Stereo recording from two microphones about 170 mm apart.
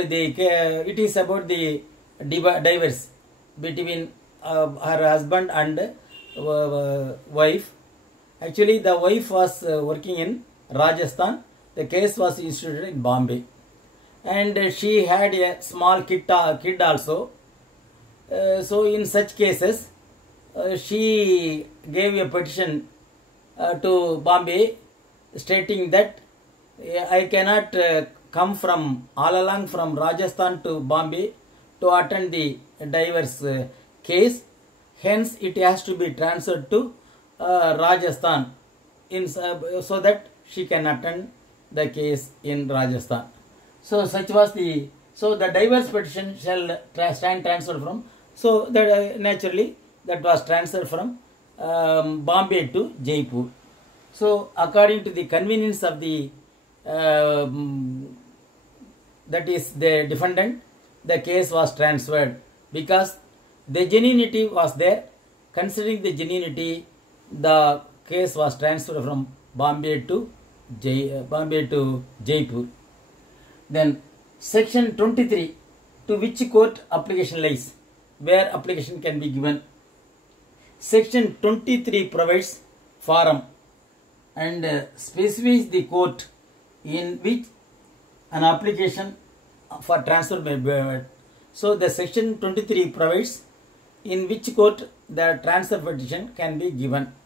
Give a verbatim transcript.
The, it is about the divorce between uh, her husband and uh, wife. Actually, the wife was uh, working in Rajasthan. The case was instituted in Bombay, and uh, she had a small kid, uh, kid also. Uh, so, in such cases, uh, she gave a petition uh, to Bombay, stating that uh, I cannot uh, come from all along from Rajasthan to Bombay to attend the divorce uh, case. Hence, it has to be transferred to uh, Rajasthan in uh, so that she can attend the case in Rajasthan. So, such was the so the divorce petition shall tra stand transferred from. So, that uh, naturally that was transferred from um, Bombay to Jaipur. So, according to the convenience of the um, that is the defendant, the case was transferred because the genuinity was there. Considering the genuinity, the case was transferred from Bombay to Jai, uh, Bombay to Jaipur. Then section twenty-three, to which court application lies, where application can be given. Section twenty-three provides forum and uh, specifies the court in which an application for transfer may be made. So, the section twenty-three provides in which court the transfer petition can be given.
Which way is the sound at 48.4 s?
40° left (ahead or behind).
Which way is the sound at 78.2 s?
30° left (ahead or behind).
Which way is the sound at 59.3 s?
30° left (ahead or behind).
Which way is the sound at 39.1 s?
30° left (ahead or behind).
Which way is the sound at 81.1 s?
40° left (ahead or behind).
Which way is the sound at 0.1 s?
30° left (ahead or behind).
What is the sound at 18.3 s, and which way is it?
Speech, 30° left (ahead or behind).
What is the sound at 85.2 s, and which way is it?
Speech, 25° left (ahead or behind).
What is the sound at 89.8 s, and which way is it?
Speech, 35° left (ahead or behind).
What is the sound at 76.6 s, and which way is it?
Speech, 30° left (ahead or behind).